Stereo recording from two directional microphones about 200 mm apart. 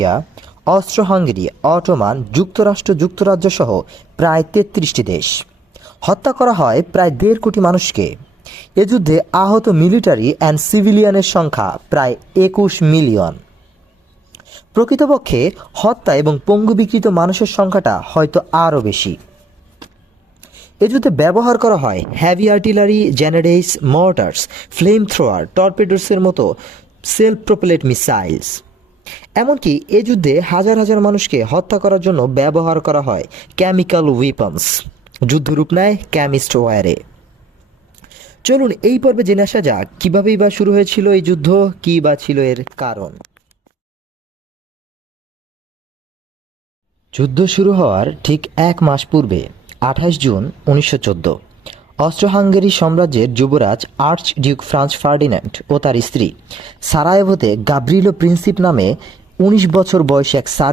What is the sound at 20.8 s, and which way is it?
Speech, 10° right (ahead or behind).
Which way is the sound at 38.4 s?
50° right (ahead or behind).